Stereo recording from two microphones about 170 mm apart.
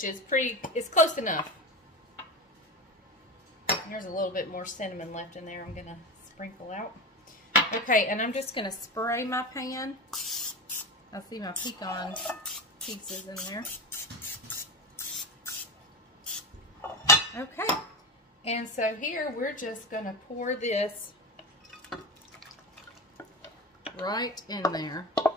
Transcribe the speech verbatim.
It's pretty, it's close enough. There's a little bit more cinnamon left in there I'm going to sprinkle out. Okay, and I'm just going to spray my pan. I see my pecan pieces in there. Okay, and so here we're just going to pour this right in there.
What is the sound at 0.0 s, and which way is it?
Speech, 50° left (ahead or behind).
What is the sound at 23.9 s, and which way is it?
Speech, 25° left (ahead or behind).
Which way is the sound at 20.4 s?
40° left (ahead or behind).